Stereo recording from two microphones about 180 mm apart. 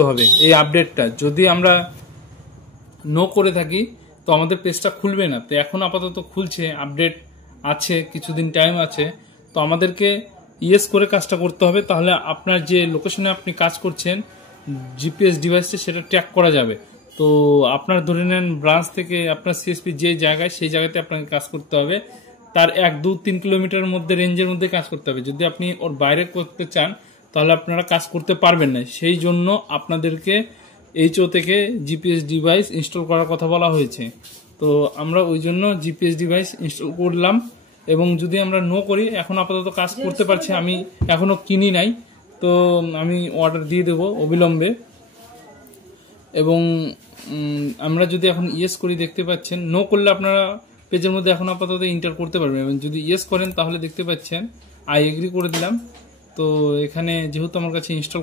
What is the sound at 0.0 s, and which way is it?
Speech, 15° left (ahead or behind).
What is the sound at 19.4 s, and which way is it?
Speech, 35° left (ahead or behind).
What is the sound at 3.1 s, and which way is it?
Speech, 25° left (ahead or behind).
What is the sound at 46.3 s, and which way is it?
Speech, 30° left (ahead or behind).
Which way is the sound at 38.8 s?
40° left (ahead or behind).